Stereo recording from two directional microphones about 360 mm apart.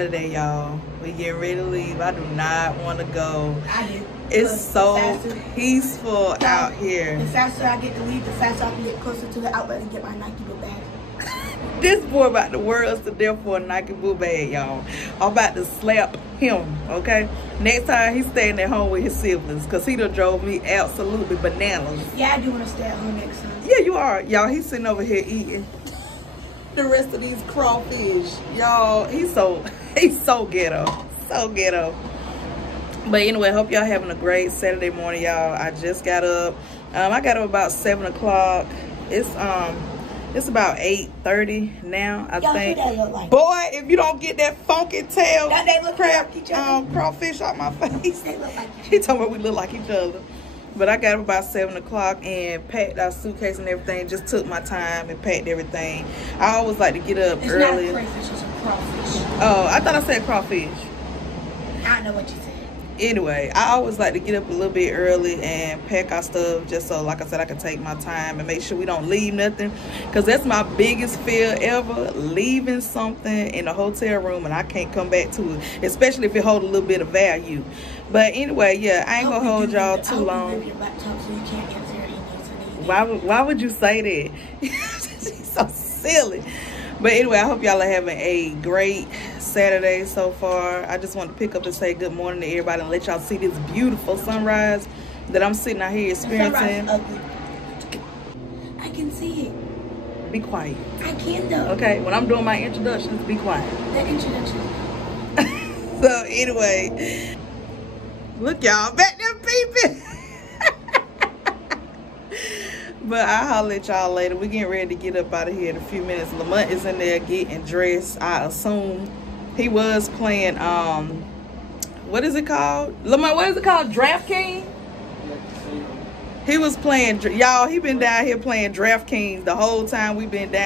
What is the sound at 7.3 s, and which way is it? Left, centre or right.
A woman's voice, right.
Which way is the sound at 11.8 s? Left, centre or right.
Centre.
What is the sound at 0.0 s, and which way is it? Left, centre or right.
Speech, centre.